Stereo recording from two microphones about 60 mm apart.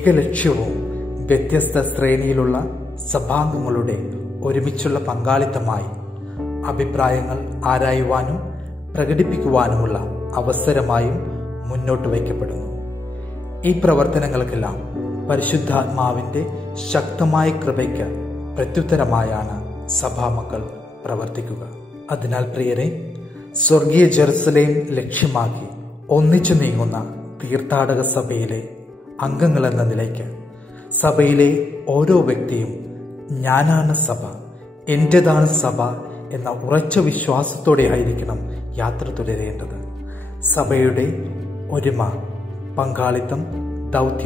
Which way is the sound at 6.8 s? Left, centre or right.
Centre.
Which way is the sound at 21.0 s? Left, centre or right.
Left.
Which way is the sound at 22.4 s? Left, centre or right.
Left.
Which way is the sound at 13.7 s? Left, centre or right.
Left.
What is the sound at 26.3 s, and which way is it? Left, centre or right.
A man's voice, left.